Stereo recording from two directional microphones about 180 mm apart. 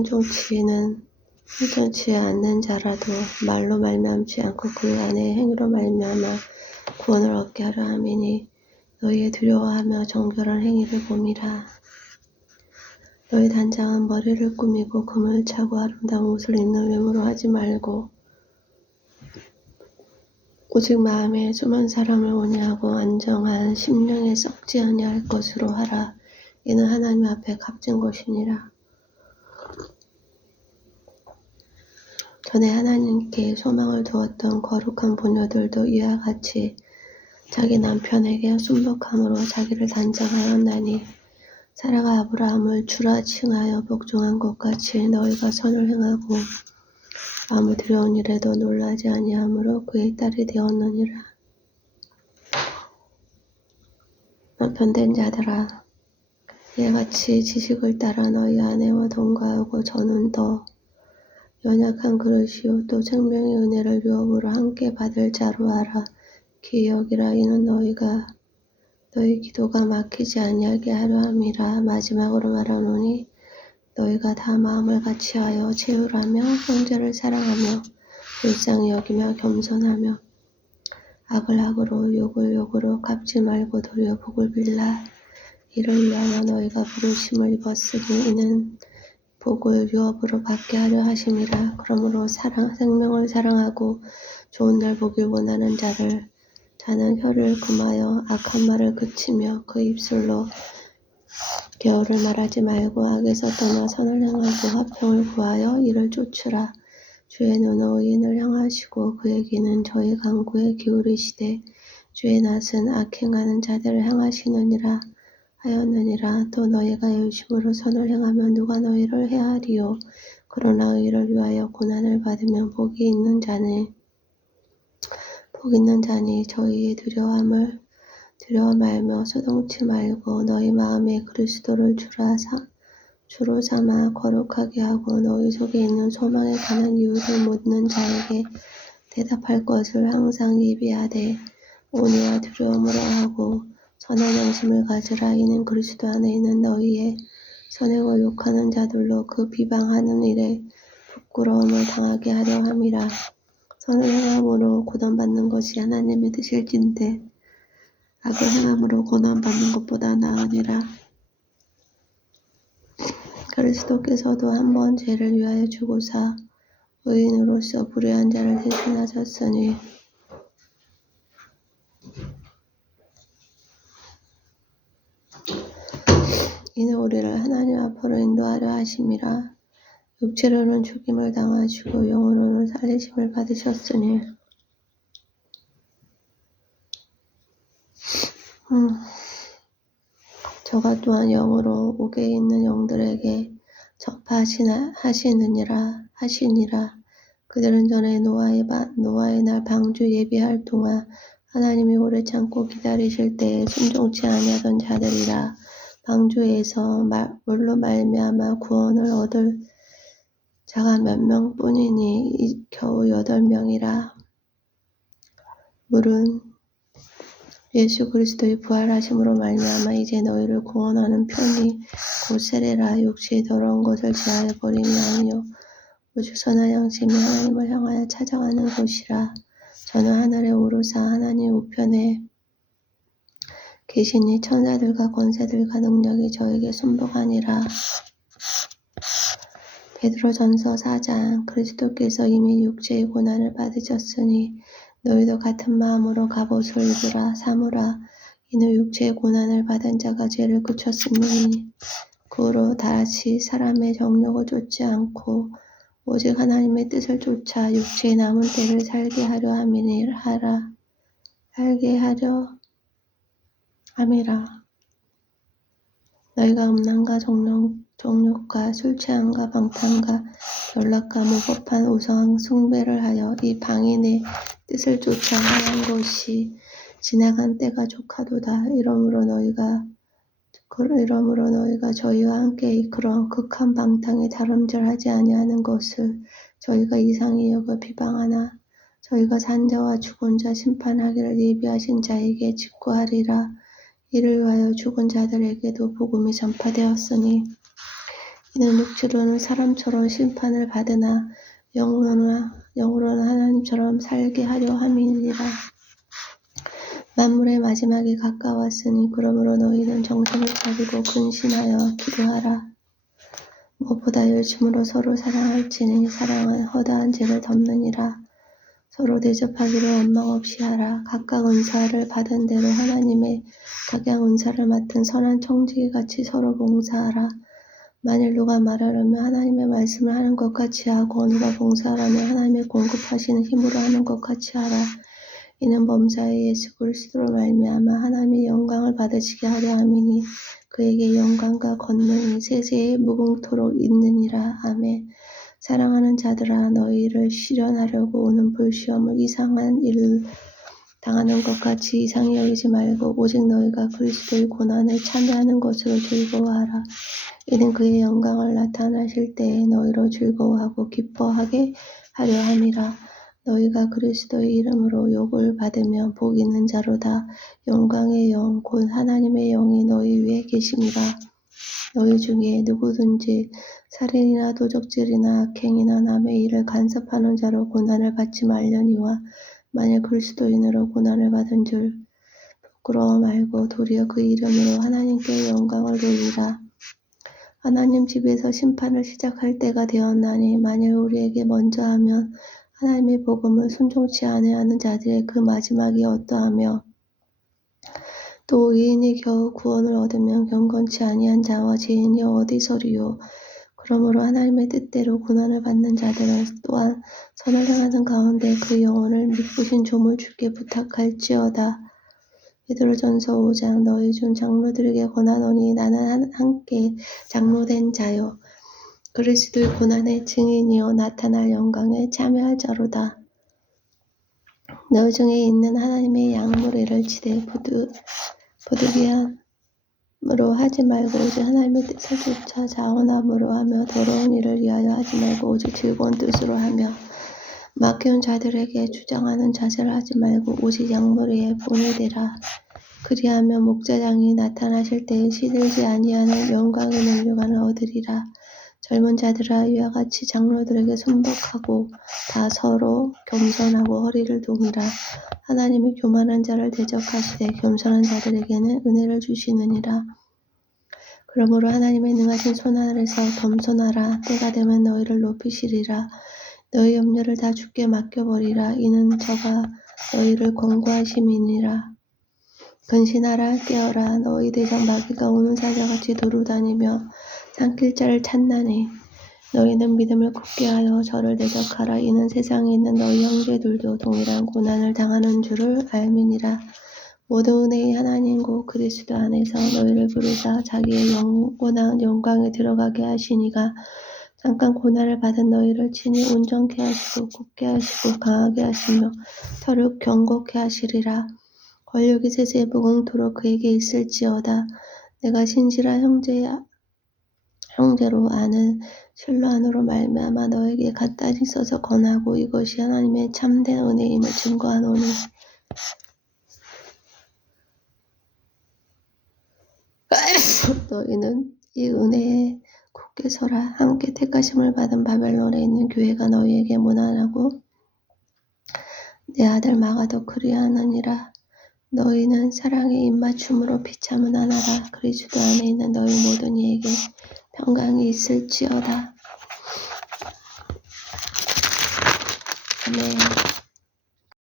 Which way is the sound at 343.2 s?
35° left (ahead or behind).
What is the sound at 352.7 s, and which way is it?
Speech, 40° left (ahead or behind).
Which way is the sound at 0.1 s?
30° left (ahead or behind).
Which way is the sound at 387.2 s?
45° left (ahead or behind).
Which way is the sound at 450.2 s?
40° left (ahead or behind).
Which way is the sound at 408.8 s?
45° left (ahead or behind).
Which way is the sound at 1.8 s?
45° left (ahead or behind).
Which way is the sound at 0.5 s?
45° left (ahead or behind).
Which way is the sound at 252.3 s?
50° left (ahead or behind).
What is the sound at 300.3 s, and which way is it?
Female singing, 45° left (ahead or behind).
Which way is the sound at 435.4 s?
40° left (ahead or behind).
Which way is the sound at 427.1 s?
40° left (ahead or behind).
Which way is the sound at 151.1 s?
50° left (ahead or behind).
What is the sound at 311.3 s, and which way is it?
Speech, 40° left (ahead or behind).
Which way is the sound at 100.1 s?
40° left (ahead or behind).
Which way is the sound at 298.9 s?
45° left (ahead or behind).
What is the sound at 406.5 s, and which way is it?
Speech, 50° left (ahead or behind).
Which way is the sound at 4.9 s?
45° left (ahead or behind).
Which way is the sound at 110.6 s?
50° left (ahead or behind).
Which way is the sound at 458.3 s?
40° left (ahead or behind).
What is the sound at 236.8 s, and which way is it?
Speech, 45° left (ahead or behind).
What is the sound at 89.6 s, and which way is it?
Speech, 50° left (ahead or behind).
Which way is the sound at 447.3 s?
40° left (ahead or behind).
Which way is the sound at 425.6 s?
40° left (ahead or behind).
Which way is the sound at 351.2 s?
10° right (ahead or behind).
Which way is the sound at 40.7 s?
50° left (ahead or behind).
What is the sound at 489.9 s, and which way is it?
Speech, 55° left (ahead or behind).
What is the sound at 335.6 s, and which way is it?
Speech, 45° left (ahead or behind).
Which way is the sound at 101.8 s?
45° left (ahead or behind).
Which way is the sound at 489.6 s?
30° left (ahead or behind).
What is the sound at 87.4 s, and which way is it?
Speech, 50° left (ahead or behind).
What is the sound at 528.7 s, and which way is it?
Speech, 50° left (ahead or behind).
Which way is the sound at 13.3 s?
45° left (ahead or behind).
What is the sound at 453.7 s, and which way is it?
Speech, 40° left (ahead or behind).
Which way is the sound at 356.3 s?
40° left (ahead or behind).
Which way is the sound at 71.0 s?
45° left (ahead or behind).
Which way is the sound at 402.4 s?
50° left (ahead or behind).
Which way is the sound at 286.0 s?
35° left (ahead or behind).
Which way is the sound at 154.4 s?
40° left (ahead or behind).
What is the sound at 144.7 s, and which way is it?
Speech, 45° left (ahead or behind).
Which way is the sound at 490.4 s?
40° left (ahead or behind).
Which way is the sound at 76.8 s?
50° left (ahead or behind).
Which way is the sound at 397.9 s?
45° left (ahead or behind).